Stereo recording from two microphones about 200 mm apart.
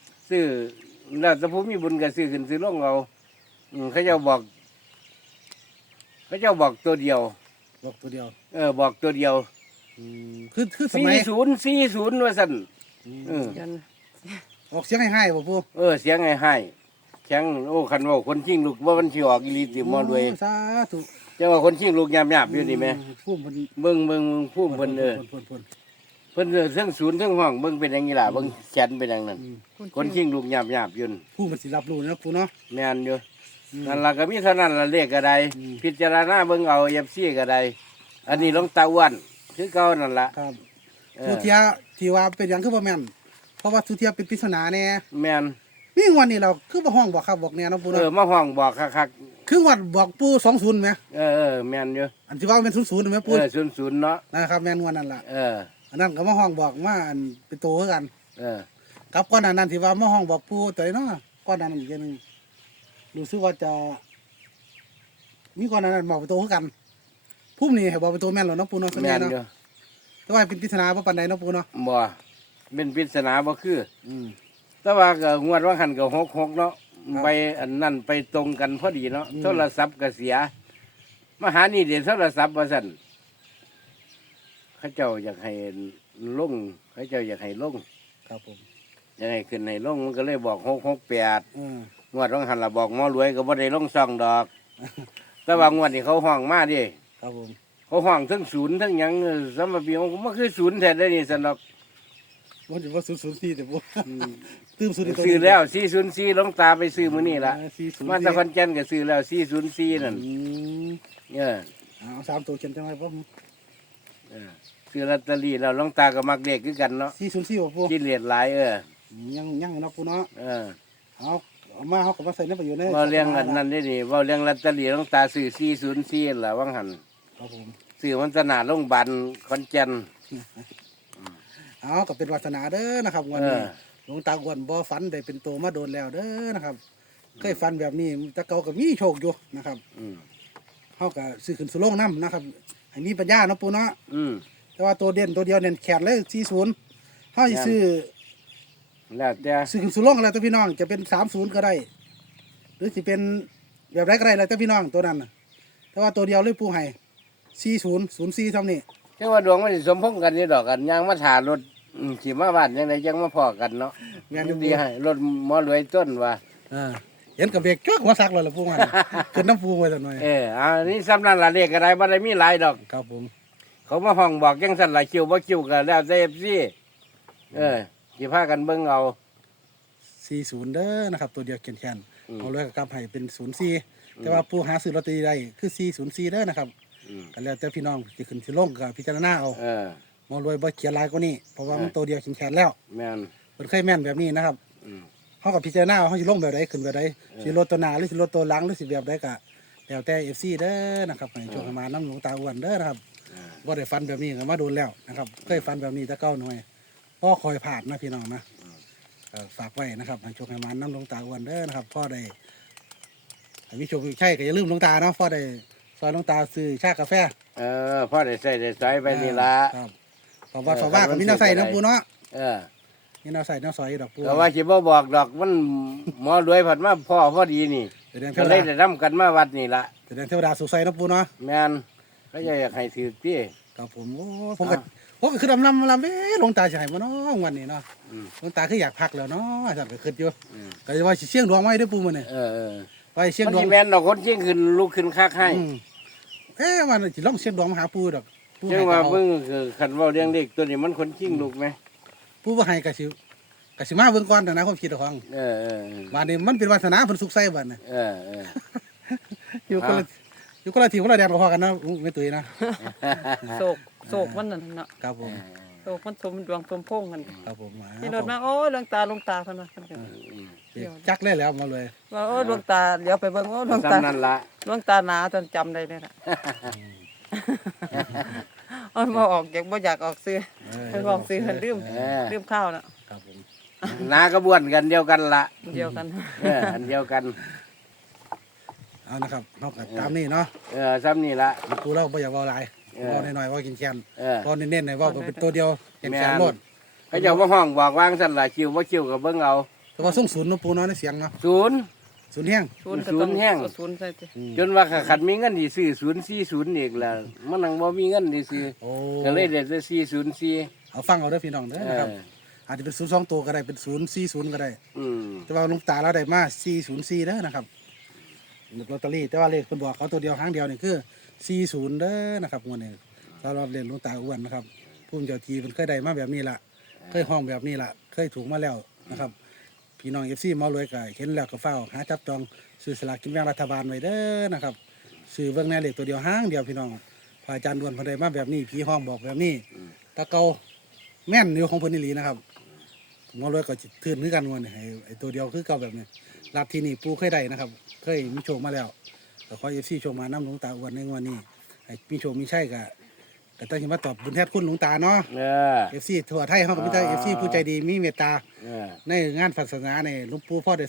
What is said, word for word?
ซื้อแล้วแต่ผู้มีบุญก็ซื้อขึ้นซื้อลงเอาเขาเจ้าบอกเขาเจ้าบอกตัวเดียวบอกตัวเดียวเออบอกตัวเดียวคือคือสมัยสี่ศูนย์สี่ศูนย์ว่าสั่นออกเสียงให้ให้บ่ปู่เออเสียงให้ให้เสียงโอ้คันว่าคนชิงลูกว่ามันสิออกอีหลีสิหมอด้วยสาธุแต่ว่าคนชิงลูกยามๆอยู่นี่แม่พุ่มเพิ่นเบิ่งเบิ่งพุ่มเพิ่นเออเพิ่นเพิ่นเพิ่นเทั้งศูนย์เทั้งห้องเบิ่งเป็นอย่างนี้ล่ะเบิ่งแขนเป็นอย่างนั้นคนชิงลูกยามๆอยู่ผู้มันสิรับรู้นะปู่เนาะแม่นอยู่นั่นล่ะก็มีเท่านั้นล่ะเลขก็ได้พิจารณาเบิ่งเอา เอฟ ซี ก็ได้อันนี้หลวงตาอ้วนคือเก่านั่นล่ะครับสุเทียที่ว่าเป็นหยังคือบ่แม่นเพราะว่าสุเทียเป็นปริศนาแน่แม่นมีงวดนี้เราคือบ่ห้องบอกครับบอกแน่เนาะปู่เนาะเออมาห้องบอกคักๆคืองวดบอกปู่สองศูนย์มั้ยเออๆแม่นอยู่อันที่ว่าเป็นศูนย์ศูนย์มั้ยปู่เออศูนย์ศูนย์เนาะนะครับแม่นงวดนั่นล่ะเอออันนั้นก็มาห้องบอกมาอันเป็นโตคือกันเออกับก่อนนั้นที่ว่ามาห้องบอกปู่ตัวเนาะก่อนนั้นอีกอย่างนึงรู้สึกว่าจะมีก่อนนั้นบอกเป็นโตคือกันพุ่มนี่ให้บอกเป็นโตแม่นแล้วเนาะปู่เนาะแม่นอยู่แต่ว่าเป็นปริศนาบ่ปานใดเนาะปู่เนาะบ่เป็นปริศนาบ่คืออืมแต่ว่าก็งวดว่าหันก็หกหกเนาะไปอันนั้นไปตรงกันพอดีเนาะโทรศัพท์ก็เสียมาหานี่เดี๋ยวโทรศัพท์ว่าซั่นเขาเจ้าอยากให้ลงเขาเจ้าอยากให้ลงครับผมอยากให้ขึ้นให้ลงมันก็เลยบอกหกหกแปดงวดว่าหันล่ะบอกหมอรวยก็บ่ได้ลงซ่องดอกแต่ว่างวดนี้เขาห้องมาดิครับผมเขาห้องทั้งศูนย์ทั้งหยังสำหรับพี่มันคือศูนย์แท้ได้นี่ซั่นดอกมันจะว่าศูนย์ศูนย์สี่แต่พวกตื้มศูนย์ซื้อแล้วสี่ศูนย์สี่ลงตาไปซื้อมื้อนี้ละมันตะคอนแก่นก็ซื้อแล้วสี่ศูนย์สี่นั่นเออเอาสามตัวเขียนจังไงพ่อเออซื้อลอตเตอรี่แล้วลงตาก็มักเลขคือกันเนาะสี่ศูนย์สี่บ่ปู่กิเลสหลายเออยังยังเนาะปู่เนาะเออเอาเอามาเฮาก็มาใส่ในประโยชน์ได้บ่เลี้ยงอันนั้นได้นี่บ่เลี้ยงลอตเตอรี่ลงตาซื้อสี่ศูนย์สี่ล่ะวังหั่นครับผมซื้อมันตนาโรงพยาบาลขอนแก่นเอาก็เป็นวาสนาเด้อนะครับวันนี้หลวงตาอ้วนบ่ฝันได้เป็นโตมาโดนแล้วเด้อนะครับเคยฝันแบบนี้ตะเกาก็มีโชคอยู่นะครับเฮาก็ซื้อขึ้นสู่โลกนำนะครับให้มีปัญญาเนาะปู่เนาะแต่ว่าตัวเด่นตัวเดียวเน้นแขนเลยสี่ศูนย์เฮาสิซื้อแล้วแต่ซื้อขึ้นสู่โลกแล้วแต่พี่น้องจะเป็นสามศูนย์ก็ได้หรือสิเป็นแบบไรก็ได้แล้วแต่พี่น้องตัวนั้นแต่ว่าตัวเดียวเลยปู่ให้สี่ศูนย์ ศูนย์สี่เท่านี้แค่ว่าดวงมันสมพงษ์กันนี่ดอกกันยางมาถ่ารถขี่มาบ้านยังไงยังมาพอกันเนาะงานดีให้รถหมอรวยต้นว่าเห็นกับเบรกจ้วหัวซักเลยล่ะปู่มันขึ้นน้ำปูไว้สักหน่อยเอออันนี้ซ้ำนั่นละเรียกอะไรบ่ได้มีหลายดอกครับผมเขามาห้องบอกยังสั่นหลายคิวบ่คิวกันแล้วเอฟซีเออกี่ผ้ากันเบิ่งเอาสี่ศูนย์เด้อนะครับตัวเดียวเขียนแคนเอาเลยกับกำให้เป็นศูนย์สี่แต่ว่าปู่หาซื้อลอตเตอรี่ได้คือสี่ศูนย์สี่เด้อนะครับกันแล้วแต่พี่น้องจะขึ้นที่ลงกับพิจารณาเอามองรวยบ่เขียนลายก็นี่เพราะว่ามันตัวเดียวแข็งแข็งแล้วแม่นเพิ่นเคยแม่นแบบนี้นะครับ เขากับพิจารณาเขาสิลงแบบใดขึ้นแบบใดสิรถตัวหน้าหรือสิรถตัวหลังหรือสิแบบใดก็แล้วแต่ เอฟ ซี เด้อนะครับให้โชคมาน้ำหลวงตาอ้วนเด้อนะครับบ่ได้ฟันแบบนี้ก็มาโดนแล้วนะครับเคยฟันแบบนี้แต่เก่าหน่อยพ่อคอยผ่านนะพี่น้องนะฝากไว้นะครับให้โชคมาน้ำหลวงตาอ้วนเด้อนะครับพ่อได้วิโชคใช่ก็อย่าลืมหลวงตาเนาะพ่อได้ซอยหลวงตาซื้อชากาแฟเออพ่อได้ใส่ได้ใส่ไปนี่ละครับเพราะว่าเพราะว่าก็มีน้ำใส่น้ำปูเนาะเออมีน้ำใส่น้ำซอยดอกปูแต่ว่าคิดว่าบอกดอกมันหมอรวยผัดมาพ่อพอดีนี่ก็เลยได้ร่ำกันมาวัดนี่ละแสดงเทวดาสุใส่น้ำปูเนาะแม่นก็อยากให้ถือพี่ครับผมโอ้ผมก็ผมก็คือลำลำลำเอ๊ะหลวงตาจะให้มาเนาะวันนี้เนาะหลวงตาคืออยากพักแล้วเนาะอาจารย์ก็ขึ้นอยู่ก็จะว่าเชี่ยงดวงไว้ด้วยปูมันเนี่ยไปเชี่ยงดวงแม่นดอกคนเชี่ยงขึ้นลูกขึ้นคักให้เอ๊ะวันนี้จะลองเชี่ยงดวงมาหาปูดอกเชี่ยงว่าเบิ่งคือขันว่าเลี้ยงเด็กตัวนี้มันคนเชี่ยงลูกไหมปูว่าให้กระชิวกระชิมาเบิ่งก่อนแต่นะความคิดของเออเออวันนี้มันเป็นวาสนาผลสุขใส่บัดเนี่ยเออเอออยู่คนละอยู่คนละทีคนละแดนพอกันนะไม่ตุยนะโศกโศกมันนั่นเนาะครับผมโศกมันสมดวงสมพงกันครับผมที่รถมาโอ้ดวงตาดวงตาคนนั้นจักได้แล้วมาเลยว่าโอ้ดวงตาเดี๋ยวไปเบิ่งโอ้ดวงตาดวงตาหนาจนจำได้เลยนะอ๋อมาออกอยากบ่อยากออกซื้อไปบอกซื้อลืมลืมข้าวนะครับผมหนากระบวนกันเดียวกันละเดียวกันเอออันเดียวกันเอานะครับนอกจากตามนี่เนาะเออซ้ำนี่ละกูเล่าไม่อยากว่าอะไรว่าหน่อยๆว่ากินแคนพอเน้นๆหน่อยว่าเป็นตัวเดียวกินแคนหมดเขาจะว่าห้องบอกวางสั่นละคิวว่าคิวกับเบิ้งเอาแต่ว่าส่งศูนย์น้ำปูน้อยในเสียงเนาะศูนย์ศูนย์แห้งศูนย์ศูนย์แห้งศูนย์ใช่จนว่าขัดมีเงินดีซื้อศูนย์สี่ศูนย์อีกแล้วมันนังว่ามีเงินดีซื้อก็เลยเด็ดจะสี่ศูนย์สี่เอาฟังเอาได้พี่น้องเด้อนะครับอาจจะเป็นศูนย์สองตัวก็ได้เป็นศูนย์สี่ศูนย์ก็ได้แต่ว่าลุงตาเราได้มาสี่ศูนย์สี่เด้อนะครับลอตเตอรี่แต่ว่าเลขคนบอกเขาตัวเดียวครั้งเดียวนี่คือสี่ศูนย์เด้อนะครับงวดนี้เราเราเรียนลุงตาอ้วนนะครับผู้เจ้าทีมันเคยได้มาแบบนี้ละเคยห้องแบบนี้ละเคยถูกมาแล้วนะครับพี่น้องเอฟซีมาเลยก็เห็นแล้วก็เฝ้าหาจับจองซื้อสลากกินแบ่งรัฐบาลไว้เด้อนะครับซื้อเบื้องในเลขตัวเดียวห้างเดียวพี่น้องพระอาจารย์ดวนพอได้มาแบบนี้พี่ห้องบอกแบบนี้ตะเกาแม่นนิ้วของเพิ่นนี่ลีนะครับมาเลยก็ทื่นนึกกันวันนี้ไอ้ตัวเดียวคือเก่าแบบนี้ลัทธินี่ปูเคยได้นะครับเคยมีโชคมาแล้วแต่ขอเอฟซีโชคมาน้ำหลวงตาอ้วนในวันนี้ไอ้มีโชคมีใช่กะแต่ต้องเห็นว่าตอบบุญแท้คุณหลวงตาเนาะเอฟซีทั่วไทยเขาก็มีแต่เอฟซีผู้ใจดีมีเมตตาในงานศาสนาในหลวงปู่พ่อได้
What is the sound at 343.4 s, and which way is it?
Speech, 55° right (ahead or behind).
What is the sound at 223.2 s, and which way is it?
Speech, 55° right (ahead or behind).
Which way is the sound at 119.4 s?
55° right (ahead or behind).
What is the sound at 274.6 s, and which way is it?
Speech, 5° right (ahead or behind).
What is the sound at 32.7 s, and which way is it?
A man's voice, 15° left (ahead or behind).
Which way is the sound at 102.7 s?
50° right (ahead or behind).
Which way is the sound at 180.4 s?
55° right (ahead or behind).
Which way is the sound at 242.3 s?
20° left (ahead or behind).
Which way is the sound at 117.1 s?
55° right (ahead or behind).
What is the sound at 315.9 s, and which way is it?
Speech, 55° right (ahead or behind).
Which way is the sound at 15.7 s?
15° left (ahead or behind).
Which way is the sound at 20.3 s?
55° right (ahead or behind).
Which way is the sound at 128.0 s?
15° left (ahead or behind).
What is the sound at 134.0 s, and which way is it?
Speech, 45° right (ahead or behind).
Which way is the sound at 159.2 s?
20° left (ahead or behind).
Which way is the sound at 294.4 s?
50° right (ahead or behind).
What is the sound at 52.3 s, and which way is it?
Speech, 55° right (ahead or behind).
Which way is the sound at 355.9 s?
50° right (ahead or behind).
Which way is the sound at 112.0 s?
50° right (ahead or behind).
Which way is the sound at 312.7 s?
55° right (ahead or behind).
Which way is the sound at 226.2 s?
15° left (ahead or behind).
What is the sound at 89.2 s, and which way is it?
A man's voice, 10° left (ahead or behind).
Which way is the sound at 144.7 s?
50° right (ahead or behind).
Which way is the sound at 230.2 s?
55° right (ahead or behind).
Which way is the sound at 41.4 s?
50° right (ahead or behind).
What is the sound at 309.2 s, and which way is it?
Speech, 20° left (ahead or behind).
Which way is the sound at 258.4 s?
50° right (ahead or behind).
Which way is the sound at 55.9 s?
50° right (ahead or behind).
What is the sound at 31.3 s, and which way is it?
Speech, 50° right (ahead or behind).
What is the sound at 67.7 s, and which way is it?
Speech, 50° right (ahead or behind).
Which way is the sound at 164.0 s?
45° right (ahead or behind).